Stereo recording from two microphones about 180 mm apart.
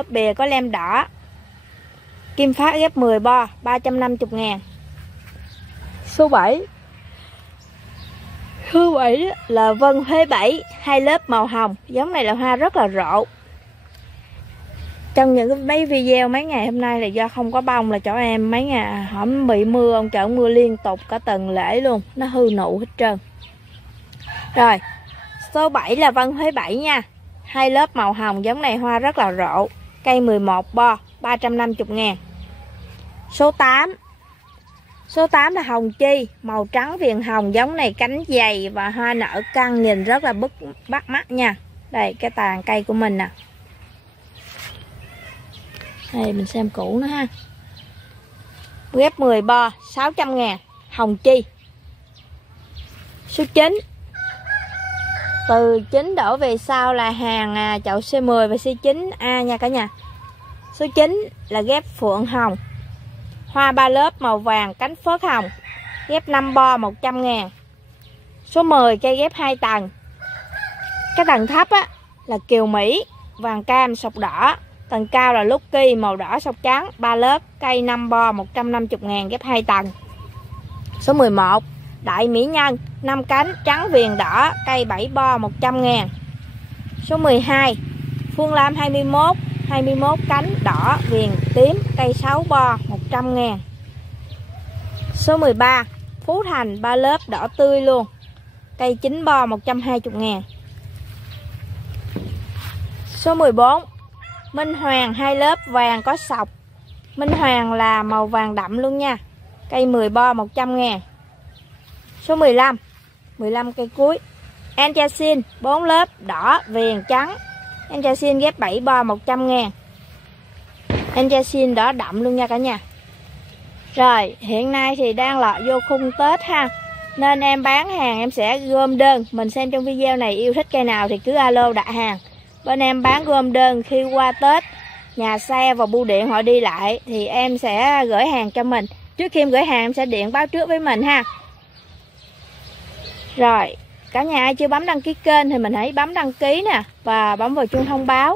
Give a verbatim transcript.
Bìa có lem đỏ. Kim phát ghép mười bo, ba trăm năm mươi ngàn. Số bảy. Số bảy là Vân Huế bảy, hai lớp màu hồng. Giống này là hoa rất là rộ. Trong những mấy video mấy ngày hôm nay là do không có bông, là chỗ em mấy ngày hổng bị mưa, ông chợ mưa liên tục cả tuần lễ luôn, nó hư nụ hết trơn. Rồi, số bảy là Vân Huế bảy nha. Hai lớp màu hồng, giống này hoa rất là rộ. Cây mười một bo, ba trăm năm mươi ngàn. Số tám. Số tám là Hồng Chi, màu trắng viền hồng, giống này cánh dày và hoa nở căng, nhìn rất là bức bắt mắt nha. Đây cái tàn cây của mình nè. Đây mình xem cũ nữa ha. Ghép mười bo, sáu trăm ngàn. Hồng Chi. Số chín. Từ chín đổ về sau là hàng chậu C mười và C chín A nha cả nhà. Số chín là ghép Phượng Hồng. Hoa ba lớp màu vàng, cánh phớt hồng. Ghép năm bo, một trăm ngàn. Số mười cây ghép hai tầng. Cái tầng thấp á là Kiều Mỹ, vàng cam sọc đỏ. Tầng cao là Lucky, màu đỏ sọc trắng, ba lớp, cây năm bo, một trăm năm mươi ngàn, ghép hai tầng. Số mười một, Đại Mỹ Nhân, năm cánh, trắng viền đỏ, cây bảy bo, một trăm ngàn. Số mười hai, Phương Lam hai mươi mốt, hai mươi mốt cánh, đỏ, viền tím, cây sáu bo, một trăm ngàn. Số mười ba, Phú Thành, ba lớp, đỏ tươi luôn, cây chín bo, một trăm hai mươi ngàn. Số mười bốn, Minh Hoàng, hai lớp, vàng có sọc. Minh Hoàng là màu vàng đậm luôn nha. Cây mười bo, một trăm ngàn. Số mười lăm, mười lăm cây cuối, Anchasin, bốn lớp, đỏ, viền, trắng. Anchasin ghép bảy bo, một trăm ngàn. Anchasin đỏ đậm luôn nha cả nhà. Rồi, hiện nay thì đang lọt vô khung Tết ha, nên em bán hàng em sẽ gom đơn. Mình xem trong video này yêu thích cây nào thì cứ alo đặt hàng. Bên em bán gom đơn, khi qua Tết nhà xe và bưu điện họ đi lại thì em sẽ gửi hàng cho mình. Trước khi em gửi hàng em sẽ điện báo trước với mình ha. Rồi, cả nhà ai chưa bấm đăng ký kênh thì mình hãy bấm đăng ký nè và bấm vào chuông thông báo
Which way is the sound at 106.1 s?
5° left (ahead or behind).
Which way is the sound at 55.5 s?
5° right (ahead or behind).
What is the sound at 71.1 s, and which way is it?
A woman's voice, 10° left (ahead or behind).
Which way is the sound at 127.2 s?
10° left (ahead or behind).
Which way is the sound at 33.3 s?
15° left (ahead or behind).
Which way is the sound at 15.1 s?
15° left (ahead or behind).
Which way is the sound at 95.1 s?
10° left (ahead or behind).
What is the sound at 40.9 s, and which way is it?
Speech, 5° left (ahead or behind).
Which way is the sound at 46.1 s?
Centre (ahead or behind).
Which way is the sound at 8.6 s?
5° left (ahead or behind).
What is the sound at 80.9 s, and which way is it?
Speech, 15° left (ahead or behind).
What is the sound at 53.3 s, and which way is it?
Speech, 10° left (ahead or behind).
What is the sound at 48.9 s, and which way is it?
Speech, 5° left (ahead or behind).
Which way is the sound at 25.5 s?
10° left (ahead or behind).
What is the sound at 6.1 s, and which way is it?
Speech, 15° left (ahead or behind).